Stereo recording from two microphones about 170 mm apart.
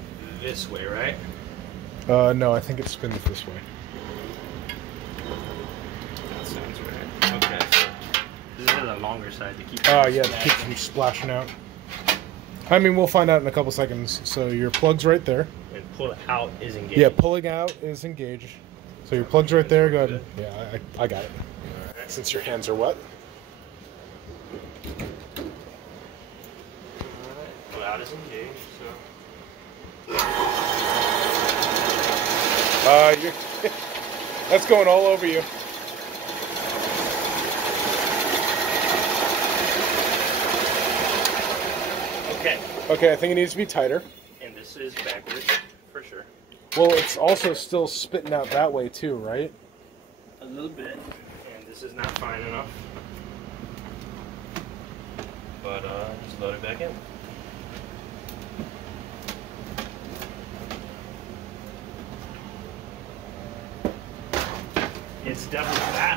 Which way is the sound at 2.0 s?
5° right (ahead or behind).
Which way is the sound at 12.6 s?
10° right (ahead or behind).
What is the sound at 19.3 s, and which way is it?
Speech, 25° right (ahead or behind).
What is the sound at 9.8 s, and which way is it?
Speech, 10° left (ahead or behind).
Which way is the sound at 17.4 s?
20° right (ahead or behind).